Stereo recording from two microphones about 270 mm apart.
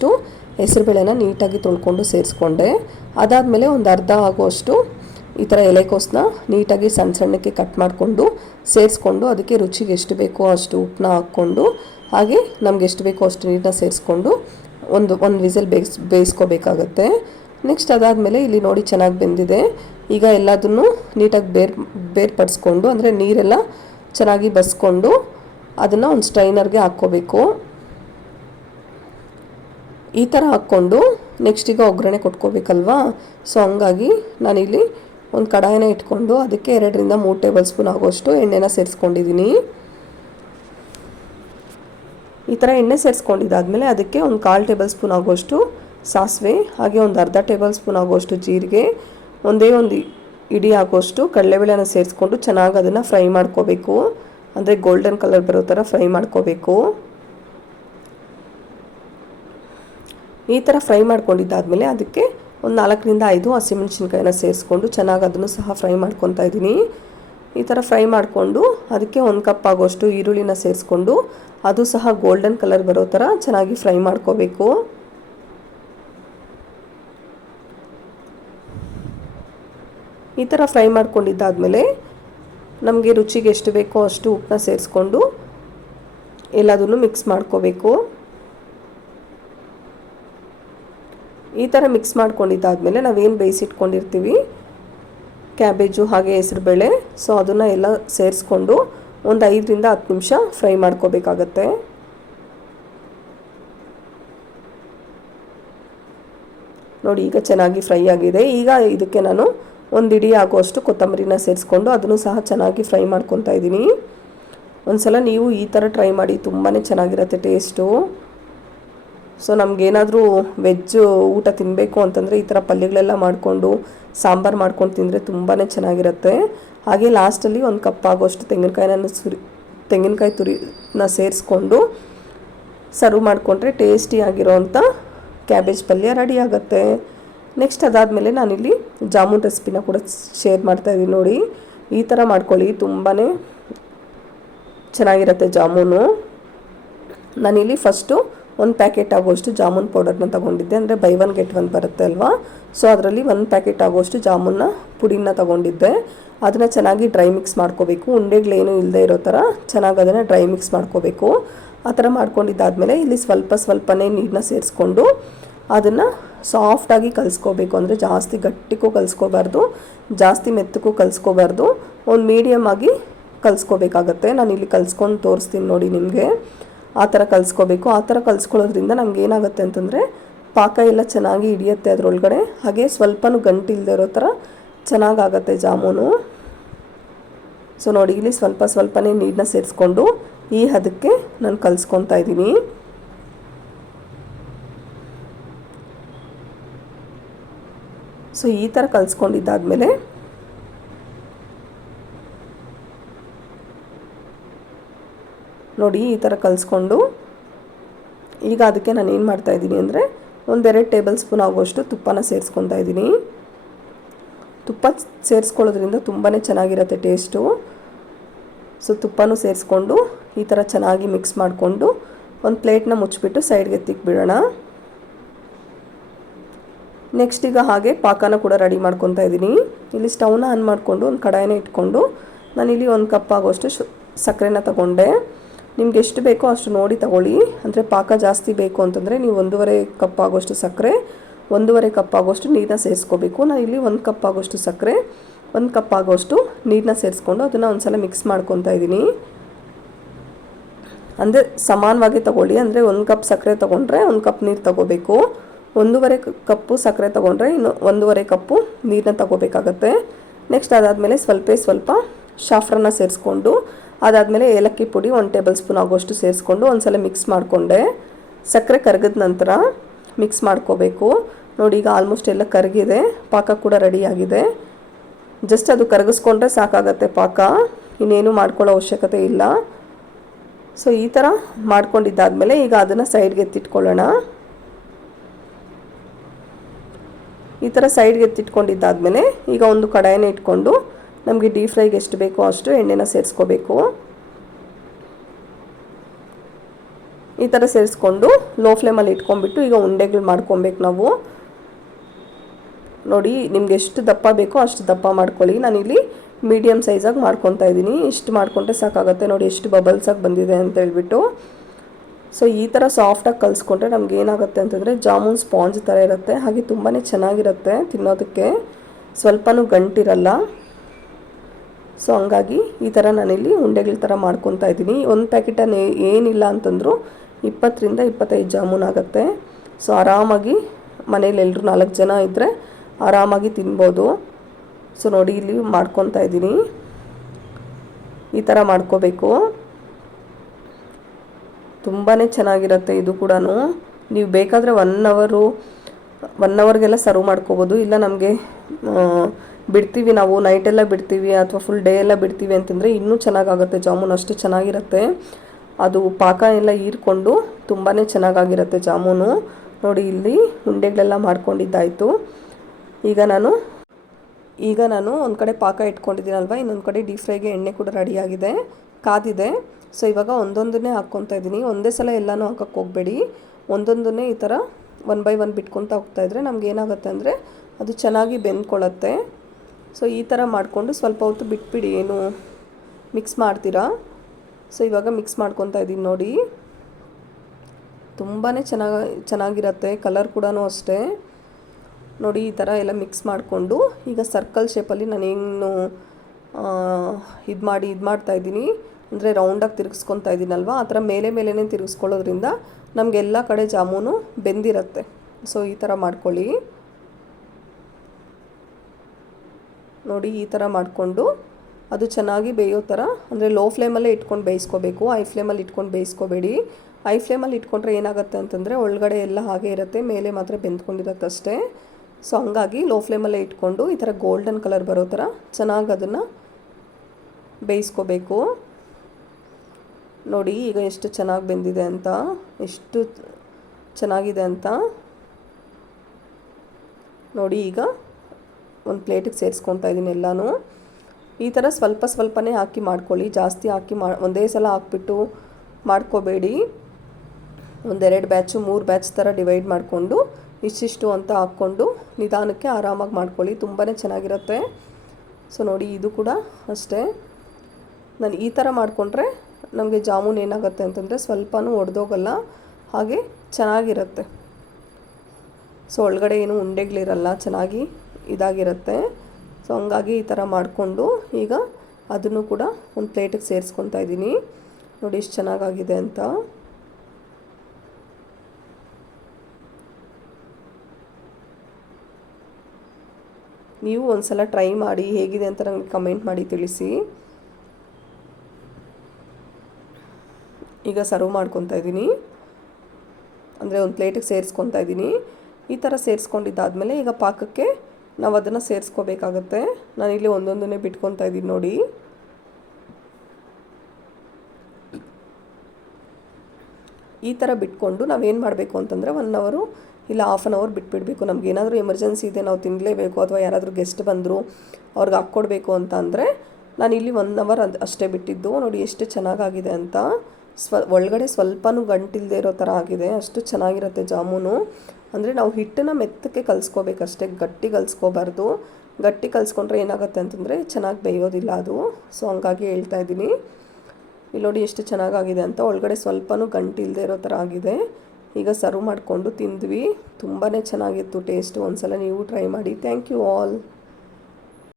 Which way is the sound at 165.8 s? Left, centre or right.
Centre.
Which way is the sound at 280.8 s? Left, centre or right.
Centre.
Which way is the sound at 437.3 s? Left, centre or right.
Centre.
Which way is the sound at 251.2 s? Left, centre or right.
Centre.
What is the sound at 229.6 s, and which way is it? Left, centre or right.
A woman's voice, centre.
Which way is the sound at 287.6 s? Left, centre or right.
Centre.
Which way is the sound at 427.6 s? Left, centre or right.
Centre.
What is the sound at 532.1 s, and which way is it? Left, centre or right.
A woman's voice, centre.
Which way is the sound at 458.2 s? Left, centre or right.
Centre.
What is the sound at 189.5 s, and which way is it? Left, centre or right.
Speech, centre.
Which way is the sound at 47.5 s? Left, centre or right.
Centre.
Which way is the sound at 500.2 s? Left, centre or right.
Centre.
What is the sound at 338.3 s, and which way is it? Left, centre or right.
A woman's voice, centre.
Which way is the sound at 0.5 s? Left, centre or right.
Centre.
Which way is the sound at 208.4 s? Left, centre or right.
Centre.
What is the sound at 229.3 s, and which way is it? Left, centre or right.
Speech, centre.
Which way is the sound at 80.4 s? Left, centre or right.
Centre.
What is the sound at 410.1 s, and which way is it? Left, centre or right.
Speech, centre.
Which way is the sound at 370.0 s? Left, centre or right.
Centre.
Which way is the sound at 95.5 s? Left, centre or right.
Centre.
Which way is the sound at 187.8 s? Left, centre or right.
Centre.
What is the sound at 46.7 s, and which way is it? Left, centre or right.
A woman's voice, centre.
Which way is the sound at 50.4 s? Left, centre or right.
Centre.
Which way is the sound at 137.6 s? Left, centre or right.
Centre.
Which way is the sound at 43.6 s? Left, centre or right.
Centre.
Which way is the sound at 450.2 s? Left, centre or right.
Centre.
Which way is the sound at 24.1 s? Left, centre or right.
Centre.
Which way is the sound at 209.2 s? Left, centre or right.
Centre.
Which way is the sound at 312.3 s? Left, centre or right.
Centre.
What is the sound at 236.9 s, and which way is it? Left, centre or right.
A woman's voice, centre.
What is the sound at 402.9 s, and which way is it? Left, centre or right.
Speech, centre.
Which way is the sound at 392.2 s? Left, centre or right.
Centre.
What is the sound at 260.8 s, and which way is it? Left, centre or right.
A woman's voice, centre.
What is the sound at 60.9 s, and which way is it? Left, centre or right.
Speech, centre.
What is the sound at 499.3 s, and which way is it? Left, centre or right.
Speech, centre.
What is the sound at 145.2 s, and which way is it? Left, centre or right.
Speech, centre.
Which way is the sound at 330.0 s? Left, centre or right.
Centre.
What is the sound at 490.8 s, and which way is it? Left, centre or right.
A woman's voice, centre.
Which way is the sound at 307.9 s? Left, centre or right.
Centre.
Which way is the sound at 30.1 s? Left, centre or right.
Centre.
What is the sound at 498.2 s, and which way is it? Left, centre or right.
Speech, centre.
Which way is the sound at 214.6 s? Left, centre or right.
Centre.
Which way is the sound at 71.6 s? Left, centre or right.
Centre.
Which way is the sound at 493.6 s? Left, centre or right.
Centre.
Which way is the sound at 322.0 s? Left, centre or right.
Centre.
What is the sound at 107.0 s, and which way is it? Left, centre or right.
Speech, centre.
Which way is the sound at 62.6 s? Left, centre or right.
Centre.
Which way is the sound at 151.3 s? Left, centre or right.
Centre.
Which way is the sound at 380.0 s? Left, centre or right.
Centre.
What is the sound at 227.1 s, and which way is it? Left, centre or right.
A woman's voice, centre.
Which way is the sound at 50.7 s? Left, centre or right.
Centre.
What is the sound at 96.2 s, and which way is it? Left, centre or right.
A woman's voice, centre.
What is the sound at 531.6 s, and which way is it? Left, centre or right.
A man's voice, centre.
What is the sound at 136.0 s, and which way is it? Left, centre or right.
A woman's voice, centre.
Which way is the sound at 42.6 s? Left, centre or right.
Centre.